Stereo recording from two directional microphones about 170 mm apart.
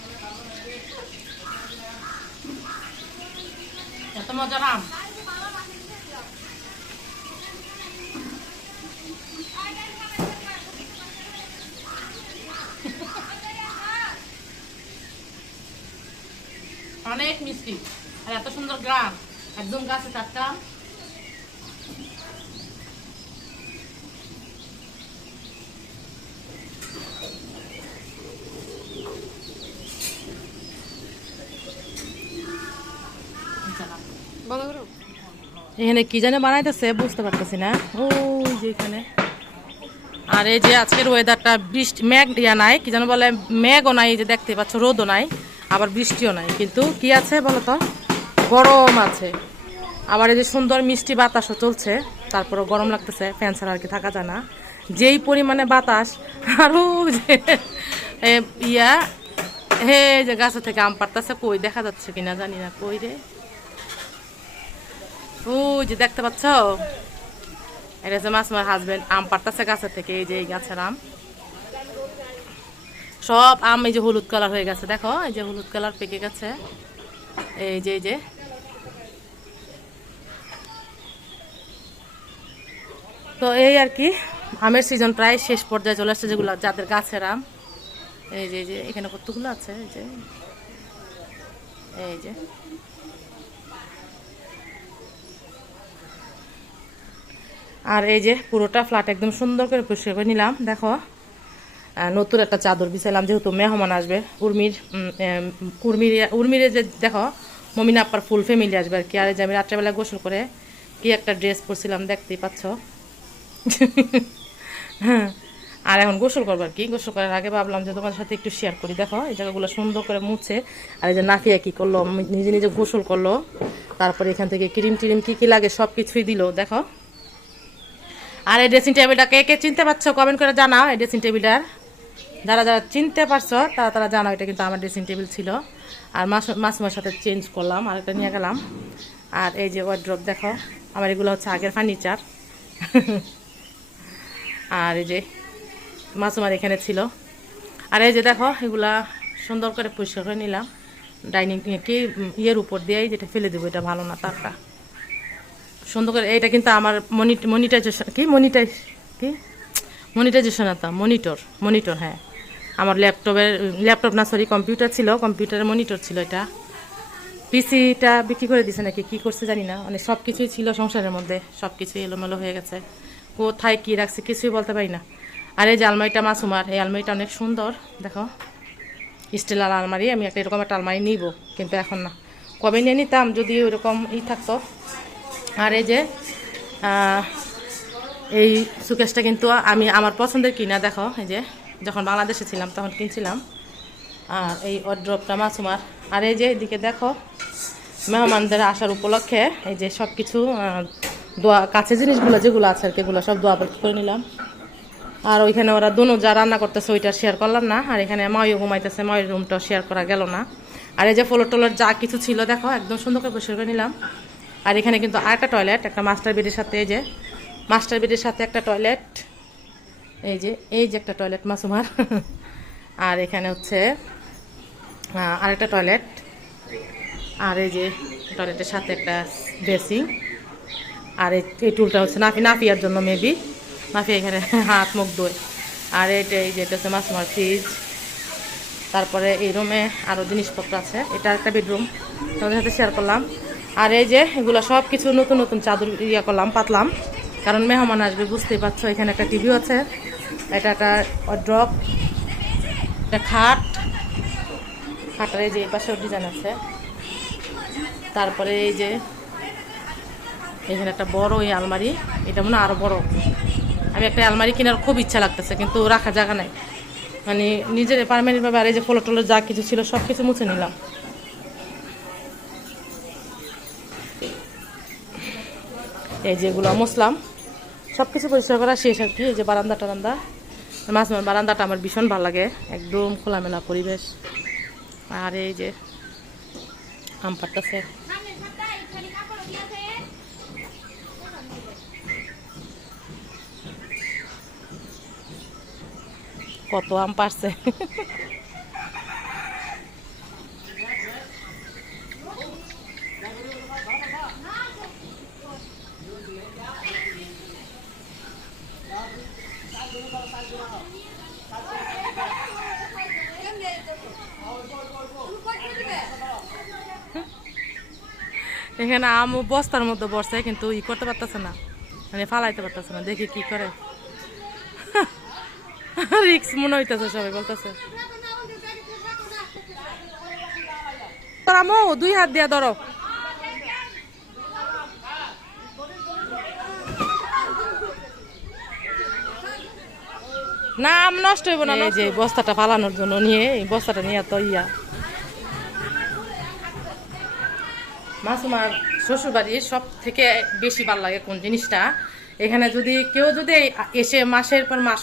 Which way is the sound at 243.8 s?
5° right (ahead or behind).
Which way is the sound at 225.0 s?
15° right (ahead or behind).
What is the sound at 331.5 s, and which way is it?
A woman's voice, 20° right (ahead or behind).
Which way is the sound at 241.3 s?
10° right (ahead or behind).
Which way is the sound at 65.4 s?
5° right (ahead or behind).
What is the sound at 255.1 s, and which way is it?
A woman's voice, 10° right (ahead or behind).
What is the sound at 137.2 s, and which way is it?
Speech, 25° right (ahead or behind).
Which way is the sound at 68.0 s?
10° right (ahead or behind).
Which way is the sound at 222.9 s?
5° right (ahead or behind).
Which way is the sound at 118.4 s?
10° right (ahead or behind).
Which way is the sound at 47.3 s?
20° right (ahead or behind).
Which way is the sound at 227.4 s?
15° right (ahead or behind).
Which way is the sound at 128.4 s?
5° right (ahead or behind).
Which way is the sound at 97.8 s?
15° right (ahead or behind).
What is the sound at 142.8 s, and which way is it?
Speech, 5° right (ahead or behind).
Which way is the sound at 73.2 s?
Centre (ahead or behind).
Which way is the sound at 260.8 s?
Centre (ahead or behind).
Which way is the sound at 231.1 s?
10° right (ahead or behind).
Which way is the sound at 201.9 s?
20° right (ahead or behind).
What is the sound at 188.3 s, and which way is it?
A woman's voice, 15° right (ahead or behind).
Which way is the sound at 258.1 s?
Centre (ahead or behind).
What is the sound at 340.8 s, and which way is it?
Speech, 10° right (ahead or behind).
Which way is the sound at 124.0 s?
20° right (ahead or behind).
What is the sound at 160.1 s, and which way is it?
Speech, centre (ahead or behind).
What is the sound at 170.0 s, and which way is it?
A woman's voice, 20° right (ahead or behind).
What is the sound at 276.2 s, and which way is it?
A man's voice, 10° right (ahead or behind).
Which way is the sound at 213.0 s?
5° left (ahead or behind).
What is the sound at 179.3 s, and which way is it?
A woman's voice, centre (ahead or behind).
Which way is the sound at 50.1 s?
20° right (ahead or behind).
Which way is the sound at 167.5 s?
10° right (ahead or behind).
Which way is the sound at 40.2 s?
Centre (ahead or behind).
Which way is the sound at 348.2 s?
15° right (ahead or behind).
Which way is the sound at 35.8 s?
5° left (ahead or behind).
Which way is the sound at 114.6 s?
10° right (ahead or behind).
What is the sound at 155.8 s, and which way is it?
Speech, 5° right (ahead or behind).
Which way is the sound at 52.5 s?
Centre (ahead or behind).